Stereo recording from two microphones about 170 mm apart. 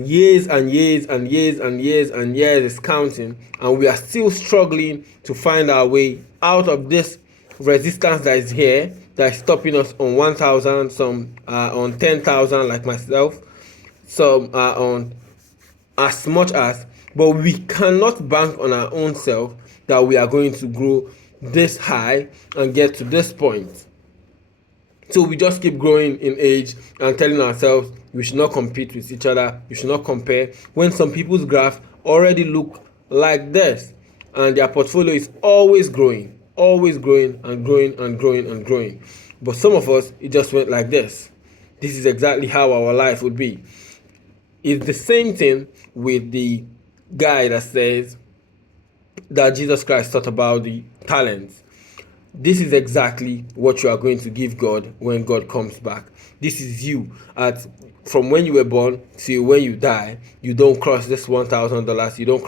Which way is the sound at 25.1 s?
30° left (ahead or behind).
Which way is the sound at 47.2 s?
30° left (ahead or behind).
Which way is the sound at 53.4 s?
30° left (ahead or behind).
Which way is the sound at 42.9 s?
30° left (ahead or behind).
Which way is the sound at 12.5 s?
30° left (ahead or behind).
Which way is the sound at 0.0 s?
30° left (ahead or behind).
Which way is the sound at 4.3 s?
30° left (ahead or behind).